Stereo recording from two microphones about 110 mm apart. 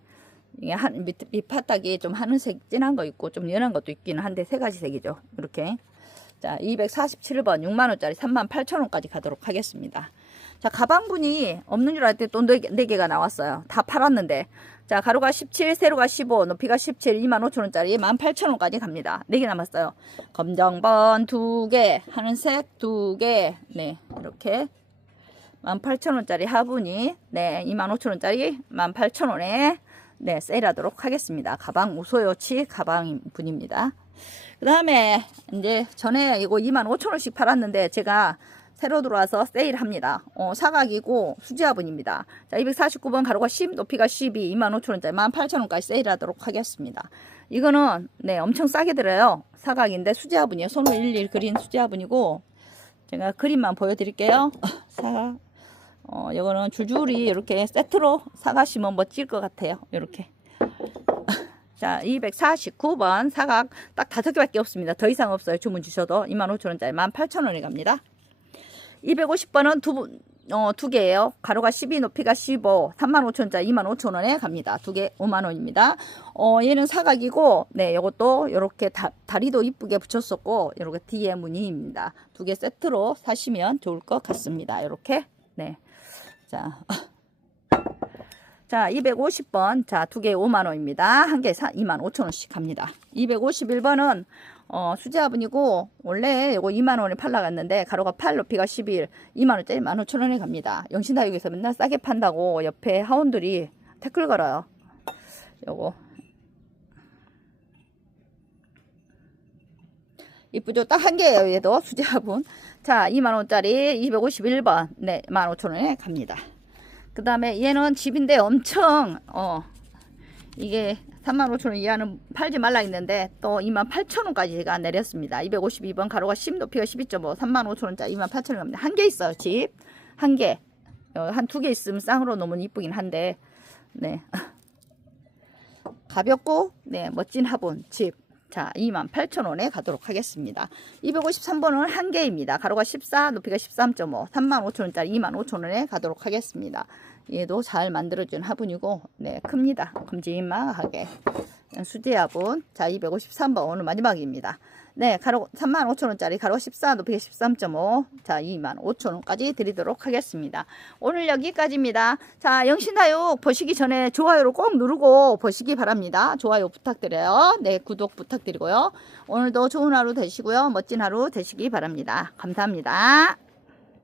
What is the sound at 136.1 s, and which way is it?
Speech, 35° right (ahead or behind).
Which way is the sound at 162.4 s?
20° left (ahead or behind).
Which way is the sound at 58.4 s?
20° right (ahead or behind).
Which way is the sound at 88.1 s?
20° right (ahead or behind).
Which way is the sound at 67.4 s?
65° right (ahead or behind).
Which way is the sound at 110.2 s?
50° right (ahead or behind).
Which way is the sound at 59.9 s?
90° right.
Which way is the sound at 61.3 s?
35° right (ahead or behind).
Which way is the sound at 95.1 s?
40° right (ahead or behind).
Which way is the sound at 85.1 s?
15° right (ahead or behind).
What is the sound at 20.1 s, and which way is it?
Speech, 45° right (ahead or behind).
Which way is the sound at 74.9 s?
30° right (ahead or behind).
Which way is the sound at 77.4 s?
20° right (ahead or behind).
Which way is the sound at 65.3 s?
20° right (ahead or behind).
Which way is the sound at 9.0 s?
85° right.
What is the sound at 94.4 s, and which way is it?
Speech, 10° right (ahead or behind).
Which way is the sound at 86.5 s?
40° right (ahead or behind).